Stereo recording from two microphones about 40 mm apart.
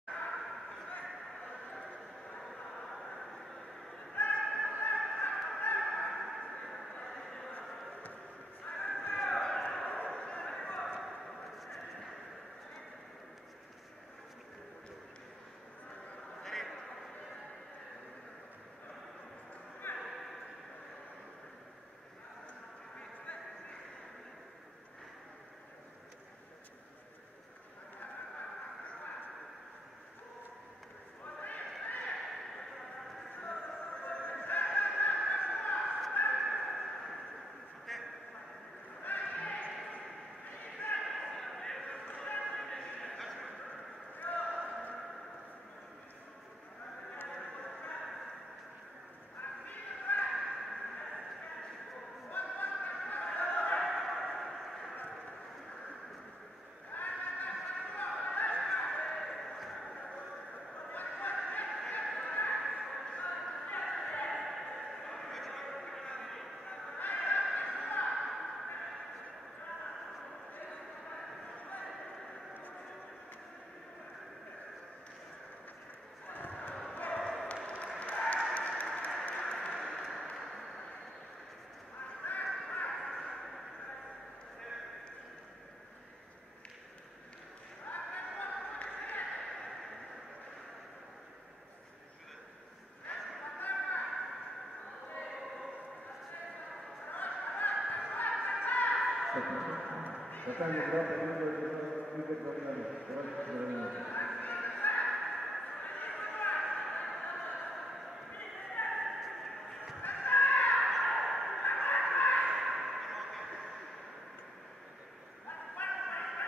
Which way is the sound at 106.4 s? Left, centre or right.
Left.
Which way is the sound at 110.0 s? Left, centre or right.
Left.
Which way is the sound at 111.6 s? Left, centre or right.
Left.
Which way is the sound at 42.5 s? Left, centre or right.
Centre.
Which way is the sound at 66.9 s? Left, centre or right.
Left.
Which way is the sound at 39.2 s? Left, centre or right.
Left.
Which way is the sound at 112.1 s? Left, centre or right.
Left.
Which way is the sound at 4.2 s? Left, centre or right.
Left.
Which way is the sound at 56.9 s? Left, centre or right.
Left.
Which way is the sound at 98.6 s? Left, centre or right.
Left.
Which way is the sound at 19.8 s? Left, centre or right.
Left.